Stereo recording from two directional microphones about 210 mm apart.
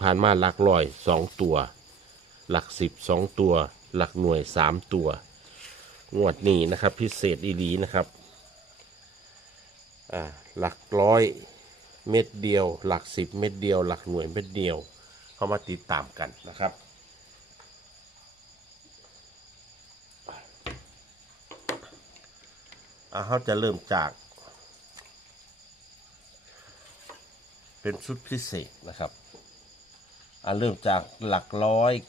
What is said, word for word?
ผ่านมาหลักร้อยสองตัวหลักสิบสองตัวหลักหน่วยสามตัวงวดนี้นะครับพิเศษอีหลีนะครับอ่าหลักร้อยเม็ดเดียวหลักสิบเม็ดเดียวหลักหน่วยเม็ดเดียวเข้ามาติดตามกันนะครับอ่าเขาจะเริ่มจากเป็นชุดพิเศษนะครับอ่าเริ่มจากหลักร้อย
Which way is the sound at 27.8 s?
Centre (ahead or behind).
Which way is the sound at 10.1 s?
10° right (ahead or behind).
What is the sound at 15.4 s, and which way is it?
Speech, 15° right (ahead or behind).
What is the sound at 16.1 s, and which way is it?
Speech, 20° right (ahead or behind).